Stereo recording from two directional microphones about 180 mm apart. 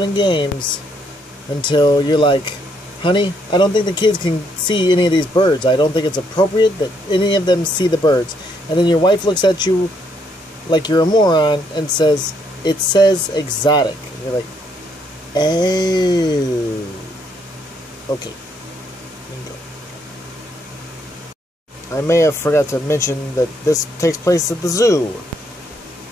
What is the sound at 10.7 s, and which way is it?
Speech, 25° left (ahead or behind).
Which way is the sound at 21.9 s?
15° left (ahead or behind).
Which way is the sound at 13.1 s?
25° left (ahead or behind).